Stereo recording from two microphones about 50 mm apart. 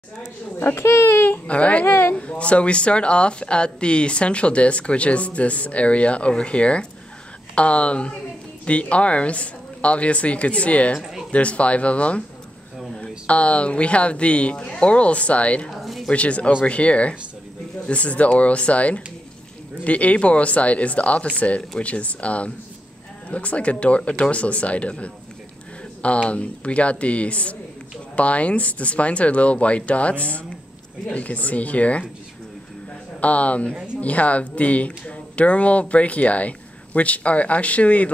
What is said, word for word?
Okay, All go right. ahead. So we start off at the central disc, which is this area over here. Um, the arms, obviously you could see it. There's five of them. Um, we have the oral side, which is over here. This is the oral side. The aboral side is the opposite, which is um, looks like a, dor a dorsal side of it. Um, we got the spines. The spines are little white dots. You can see here. Um, you have the dermal brachii, which are actually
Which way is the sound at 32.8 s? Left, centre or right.
Left.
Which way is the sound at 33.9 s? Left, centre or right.
Left.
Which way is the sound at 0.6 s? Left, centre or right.
Left.